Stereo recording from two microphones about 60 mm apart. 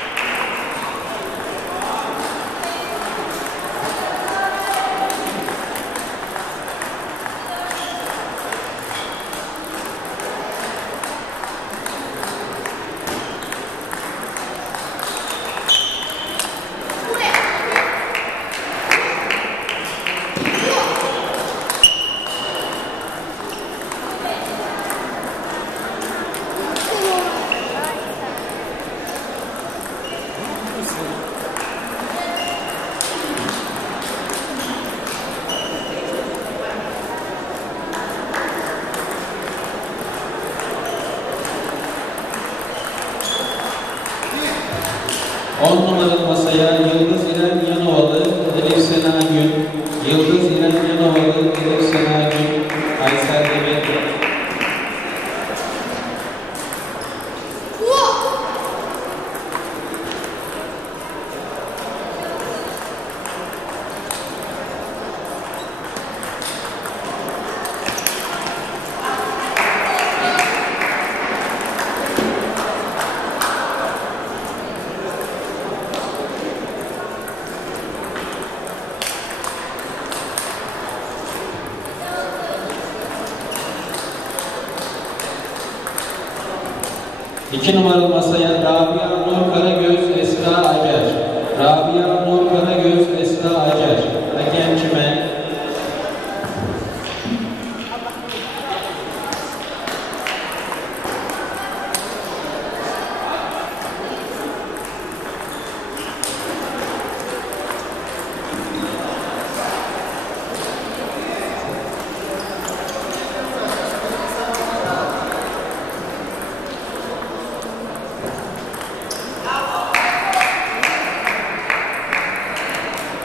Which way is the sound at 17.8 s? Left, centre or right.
Centre.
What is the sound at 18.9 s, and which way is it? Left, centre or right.
Ping, centre.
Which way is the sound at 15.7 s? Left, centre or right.
Left.